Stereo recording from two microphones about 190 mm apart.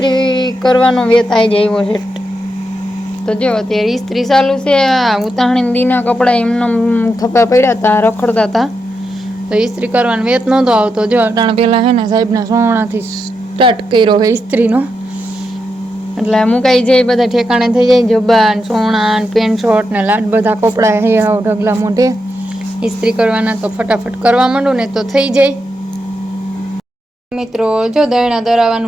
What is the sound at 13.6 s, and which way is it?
Speech, 25° right (ahead or behind).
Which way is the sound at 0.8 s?
5° left (ahead or behind).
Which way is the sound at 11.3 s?
30° right (ahead or behind).